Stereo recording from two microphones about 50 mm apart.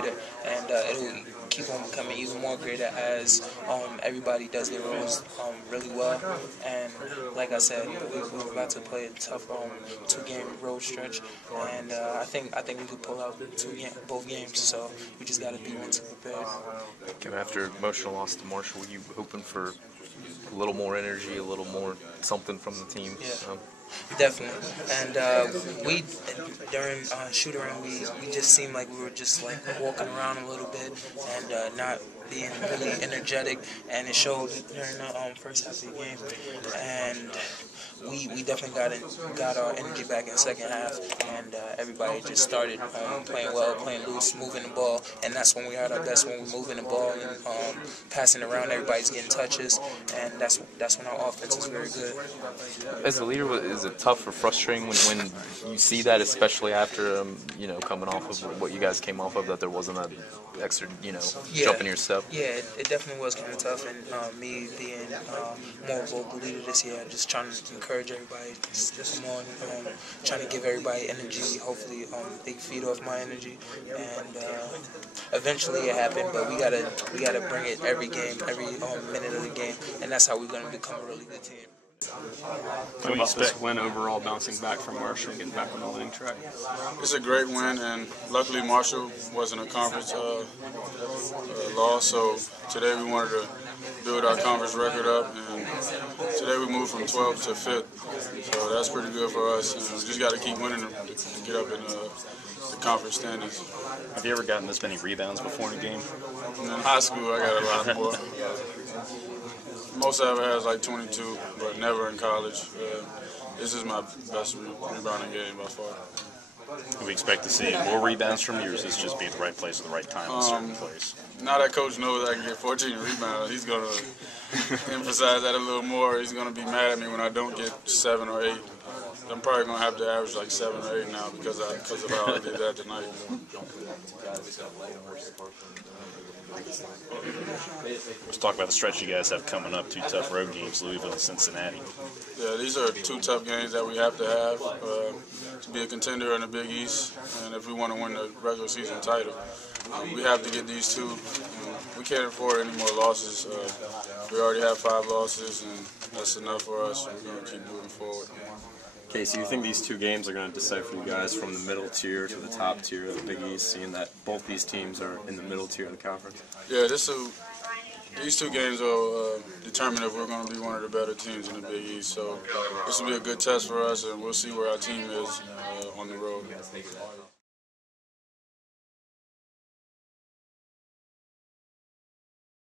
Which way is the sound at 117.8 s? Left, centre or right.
Right.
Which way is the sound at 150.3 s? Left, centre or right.
Centre.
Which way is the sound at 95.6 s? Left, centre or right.
Right.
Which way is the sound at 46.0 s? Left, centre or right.
Centre.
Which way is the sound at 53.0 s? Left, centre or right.
Right.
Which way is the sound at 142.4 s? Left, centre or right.
Centre.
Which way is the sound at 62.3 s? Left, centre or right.
Centre.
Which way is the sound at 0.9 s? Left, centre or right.
Centre.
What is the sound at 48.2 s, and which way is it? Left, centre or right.
A man's voice, centre.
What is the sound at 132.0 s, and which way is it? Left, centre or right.
A man's voice, centre.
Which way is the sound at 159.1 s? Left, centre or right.
Left.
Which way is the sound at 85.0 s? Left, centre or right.
Centre.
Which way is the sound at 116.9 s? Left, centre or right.
Right.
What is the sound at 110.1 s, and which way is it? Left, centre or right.
A man's voice, centre.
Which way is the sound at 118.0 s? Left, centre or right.
Right.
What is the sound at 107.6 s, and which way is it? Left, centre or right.
Speech, centre.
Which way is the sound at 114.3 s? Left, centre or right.
Centre.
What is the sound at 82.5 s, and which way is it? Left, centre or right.
Speech, right.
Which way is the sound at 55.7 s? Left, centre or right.
Right.